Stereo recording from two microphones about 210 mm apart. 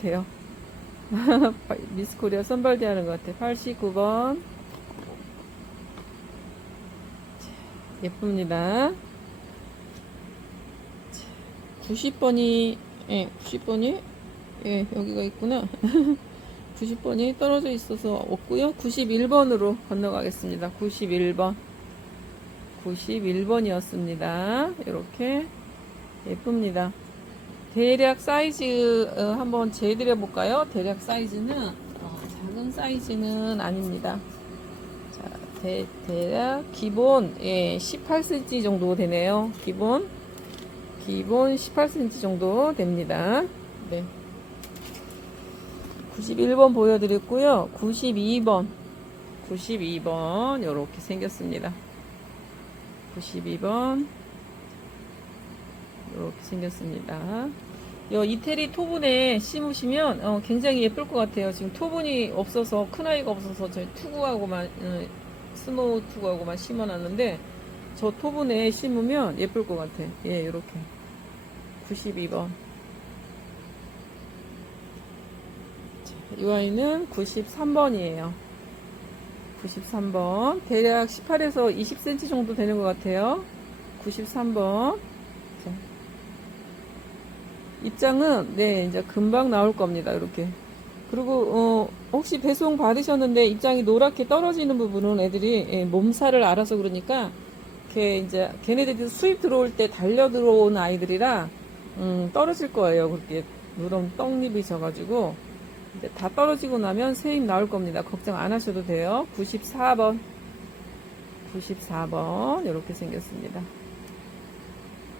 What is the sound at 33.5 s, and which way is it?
Speech, 5° left (ahead or behind).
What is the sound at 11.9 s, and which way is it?
Speech, 25° right (ahead or behind).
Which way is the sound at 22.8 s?
10° right (ahead or behind).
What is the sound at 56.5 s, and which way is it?
Speech, 5° right (ahead or behind).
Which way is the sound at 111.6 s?
10° right (ahead or behind).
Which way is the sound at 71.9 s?
10° right (ahead or behind).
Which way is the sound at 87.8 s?
10° right (ahead or behind).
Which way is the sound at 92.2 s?
15° right (ahead or behind).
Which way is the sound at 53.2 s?
5° right (ahead or behind).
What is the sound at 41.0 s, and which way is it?
Speech, 10° left (ahead or behind).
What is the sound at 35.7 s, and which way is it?
Speech, centre (ahead or behind).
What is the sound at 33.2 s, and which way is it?
Speech, 15° right (ahead or behind).